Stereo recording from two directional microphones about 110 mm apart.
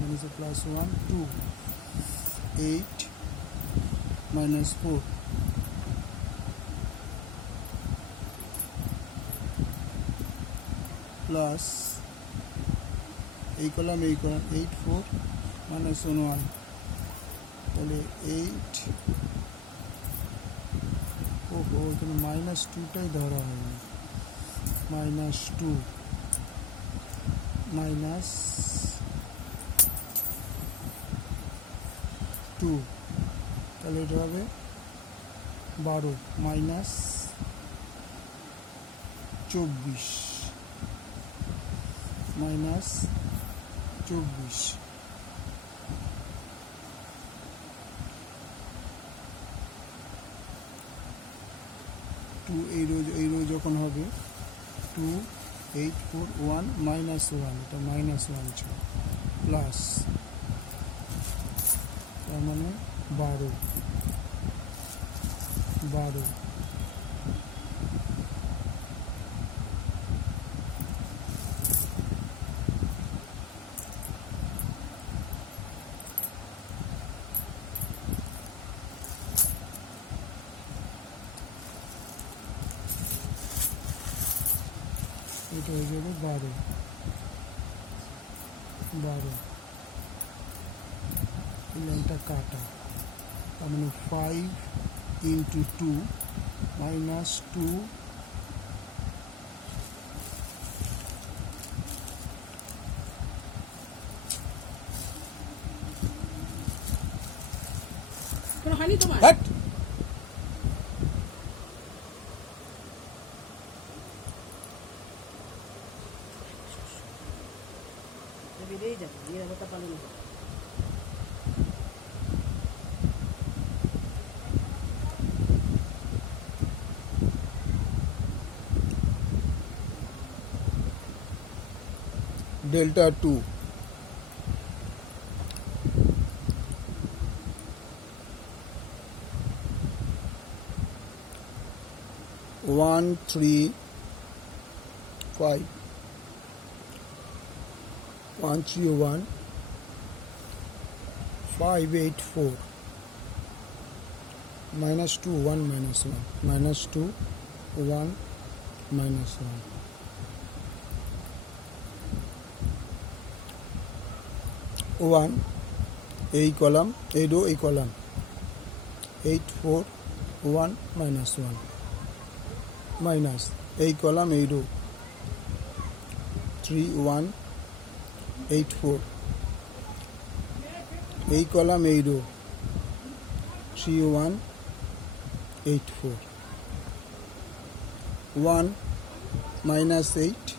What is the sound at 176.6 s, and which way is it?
Speech, 60° left (ahead or behind).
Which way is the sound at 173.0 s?
70° left (ahead or behind).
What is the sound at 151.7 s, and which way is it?
Speech, 90° left.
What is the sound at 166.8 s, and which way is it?
Speech, 70° left (ahead or behind).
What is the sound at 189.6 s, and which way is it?
Speech, 70° left (ahead or behind).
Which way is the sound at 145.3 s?
75° left (ahead or behind).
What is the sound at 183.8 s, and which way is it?
Speech, 55° left (ahead or behind).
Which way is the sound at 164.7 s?
70° left (ahead or behind).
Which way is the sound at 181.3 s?
60° left (ahead or behind).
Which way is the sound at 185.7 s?
60° left (ahead or behind).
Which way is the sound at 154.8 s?
90° left.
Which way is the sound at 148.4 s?
45° left (ahead or behind).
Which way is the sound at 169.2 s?
70° left (ahead or behind).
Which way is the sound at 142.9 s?
45° left (ahead or behind).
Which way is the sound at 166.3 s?
75° left (ahead or behind).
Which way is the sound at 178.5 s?
65° left (ahead or behind).